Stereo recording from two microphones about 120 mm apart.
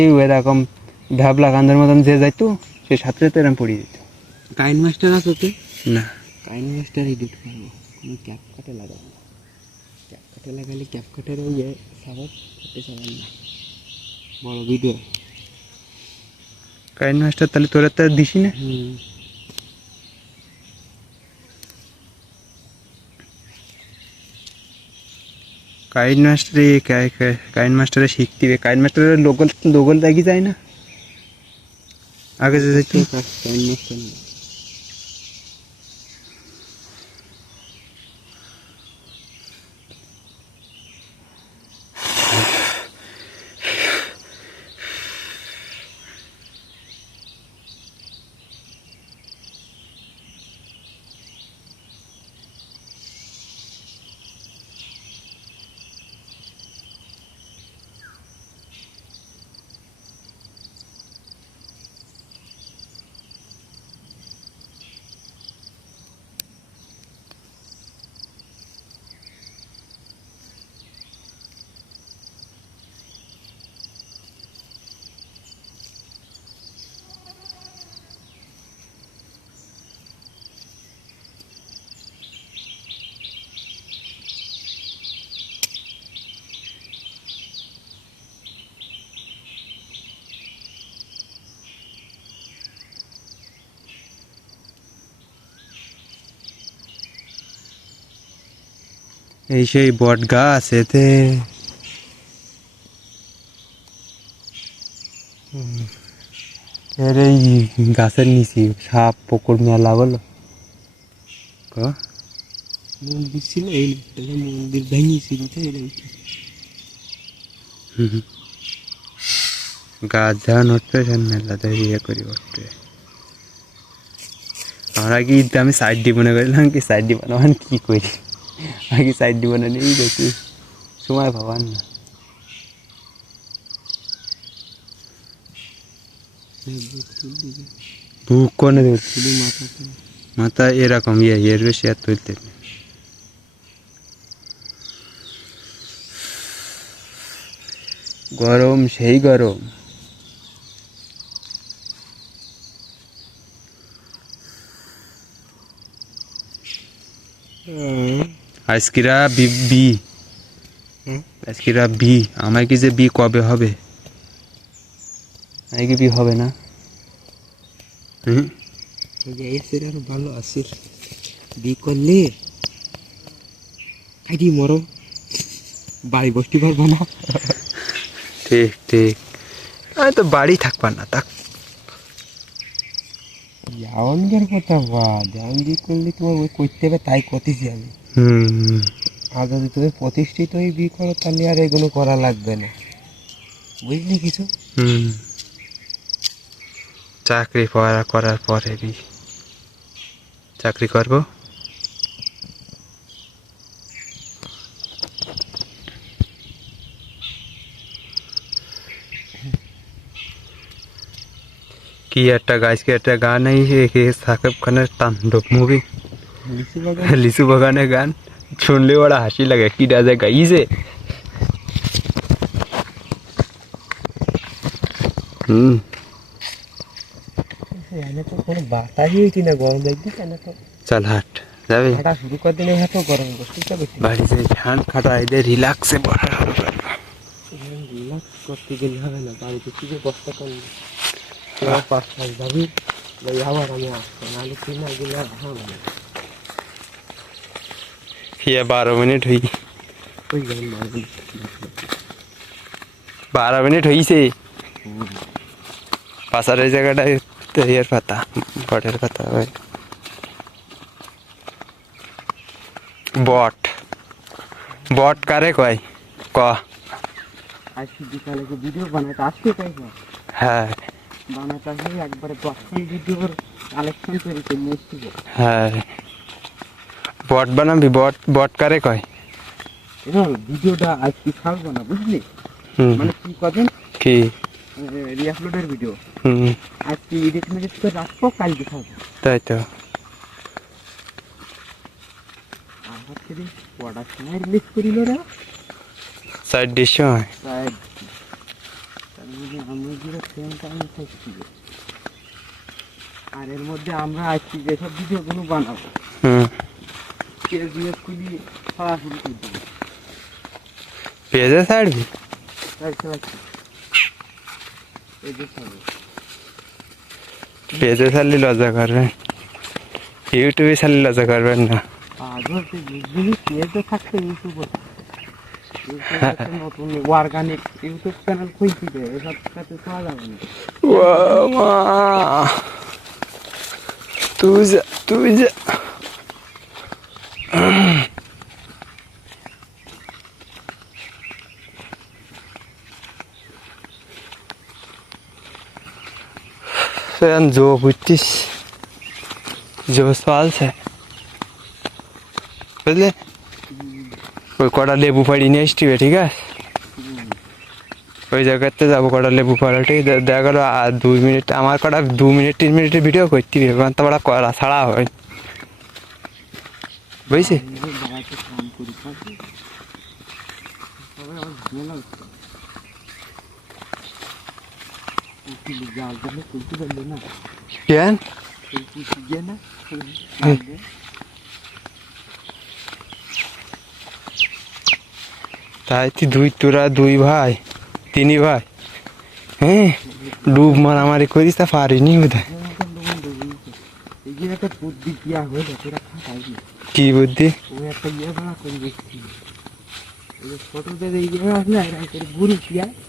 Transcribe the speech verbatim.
এরকম ভ্যাবলা কান্দের মতন যে যাইতো সে সাথে তো এরকম পড়ে যেত। কাইন মাস্টার আছে তো? না, কাইন মাস্টার এডিট করবো, কোনো ক্যাপ কাটে লাগাবো। ক্যাপ কাটে লাগালে ক্যাপ কাটের ইয়ে সাবাব করতে চাবেন না, বড় ভিডিও। কাইন মাস্টার তাহলে তোরা তো দিসি না? হুম, কাইন মাস্টারে কাইন মাস্টারে শিখতে হবে। কাইন মাস্টারের লোকাল লোকাল দেখি যায় না আগে যে যাইতো। কাইন মাস্টার এই সেই বট গাছ, এতে এর এই গাছের নিচে সাপ পুকুর মেলা বলো মন্দির ছিল, এই মন্দির ভেঙেছিল গাছ যা উঠবে মেলা ইয়ে করি উঠবে। আমরা কি আমি সাইড ডি মনে করিলাম কি সাইড ডি বানাবান কি করি, আগে সাইড ডি বানানি দেখি সময় পাবান না। বুক কোনে মাথা এরকম ইয়ে এর বেশি আর তুলতে গরম, সেই গরম। আজকিরা বি বি আজকিরা বি আমার কি যে বি কবে হবে? আমার কি বি হবে না? হুম আরো ভালো আছে বি করলে খাইটি মরো বাড়ি বসতে পারবো না। ঠিক ঠিক আমি তো বাড়ি থাকবা না তাক জাহাঙ্গীর কথা বা জাহাঙ্গীর করলে তোমার ওই করতে হবে তাই করতেছি আমি। হুম আর যদি তুমি প্রতিষ্ঠিত হয়ে বিয়ে করো তাহলে আর এগুলো করা লাগবে না, বুঝলি কিছু? হুম চাকরি পড়া করার পরে বি চাকরি করবো। কি একটা গাছকে একটা গান এই সাকিব খানের তাণ্ডব মুভি লিচু বাগানের গান শুনলে বড় হাসি লাগে কি রাজা গাইছে হুম এনে তো কোনো বাতাসই হইতি না গরম লাগছে কেন তো চল হাট যাবে হাঁটা শুরু করে দিলে এত গরম বসতে যাবে বাড়ি যাই ধান কাটা এদে রিল্যাক্সে বসা শুরু করব রিল্যাক্স করতে গেলে হবে না বাড়িতে থেকে বসতে করব আর পাঁচ সাত যাবি ভাই আবার আমি আসতে নালে কি না গেলে হবে না ये बारह मिनट हुई बारह मिनट हुई से पासा रह जगह तो यार पता बॉर्डर पता है बॉट बॉट करे कोई को आज की दिखाने को वीडियो बनाता आज के कैसा है बनाता है एक बार बॉक्सिंग वीडियो पर कलेक्शन करके नेक्स्ट है बॉट बनाबी बॉट बॉट करे कय এনো ভিডিওটা আজ কি ছাড়ব না বুঝলি মানে কি করেন কি রিআপলোডের ভিডিও হুম আজ কি এডিট মেডিট করে রাখবো কাল দেখাবো তাই তো আমার কি প্রোডাকশন রিলিজ করিল রে সাইড ডিশ হয় সাইড তাহলে আমরা যে সেম টাইম থাকছি আর এর মধ্যে আমরা আজ কি যে সব ভিডিওগুলো বানাবো হুম पेज खुली सारा शुरू कर दो पेज है साइड भी side side page side page साली लजा कर रहे हैं यूट्यूब भी साली लजा कर रहे हैं ना आजो से बिजली पेज तो থাকতে यूट्यूब यूट्यूब নতুন অর্গানিক ইউটিউব চ্যানেল খুলতে দে এসব সাথে পাওয়া যাবে না ওয়া মা তুই যা তুই যা Sen jo butis jo sal se বুঝলে ওই কটা লেবু ফাড়ি নিয়ে আসবে ঠিক আছে ওই জায়গাতে যাবো কটা লেবু ফাড়াটি দেখা গেল আর দুই মিনিট আমার কটা দু মিনিট তিন মিনিটের ভিডিও করতে হবে কারণ তো বড় করা ছাড়া হয় বুঝছি কেন তাই তুই দুই তোরা দুই ভাই তিনি ভাই হ্যাঁ ডুব মারামারি করিস তা পারিনি বোধহয় কি বুদ্ধি ছোটদের গুরু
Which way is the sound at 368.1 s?
10° left (ahead or behind).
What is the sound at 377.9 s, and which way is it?
Speech, 40° left (ahead or behind).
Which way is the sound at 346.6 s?
15° left (ahead or behind).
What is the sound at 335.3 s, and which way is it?
Walk, 15° left (ahead or behind).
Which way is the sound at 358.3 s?
20° left (ahead or behind).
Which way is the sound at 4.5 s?
50° right (ahead or behind).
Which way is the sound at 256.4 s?
15° left (ahead or behind).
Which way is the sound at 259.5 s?
10° left (ahead or behind).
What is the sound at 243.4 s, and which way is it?
Speech, 55° right (ahead or behind).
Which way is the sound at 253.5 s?
10° left (ahead or behind).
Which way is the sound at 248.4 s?
10° left (ahead or behind).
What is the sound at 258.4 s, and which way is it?
Speech, 5° left (ahead or behind).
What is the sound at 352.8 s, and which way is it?
Speech, 25° left (ahead or behind).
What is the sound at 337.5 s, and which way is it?
Horse, 10° left (ahead or behind).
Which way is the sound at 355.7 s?
25° left (ahead or behind).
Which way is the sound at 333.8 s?
20° left (ahead or behind).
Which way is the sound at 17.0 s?
Centre (ahead or behind).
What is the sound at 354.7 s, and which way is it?
A man's voice, 25° left (ahead or behind).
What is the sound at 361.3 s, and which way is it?
Speech, 30° left (ahead or behind).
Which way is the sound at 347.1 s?
35° left (ahead or behind).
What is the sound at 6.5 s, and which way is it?
Speech, 90° right.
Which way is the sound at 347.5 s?
35° left (ahead or behind).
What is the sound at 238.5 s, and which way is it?
Speech, 65° right (ahead or behind).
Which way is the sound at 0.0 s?
10° right (ahead or behind).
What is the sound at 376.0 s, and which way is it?
Speech, 5° left (ahead or behind).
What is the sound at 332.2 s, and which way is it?
Speech, 20° left (ahead or behind).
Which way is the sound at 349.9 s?
10° left (ahead or behind).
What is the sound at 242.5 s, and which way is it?
Speech, 90° left.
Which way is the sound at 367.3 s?
20° left (ahead or behind).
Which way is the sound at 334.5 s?
20° left (ahead or behind).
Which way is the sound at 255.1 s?
10° left (ahead or behind).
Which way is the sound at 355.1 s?
15° left (ahead or behind).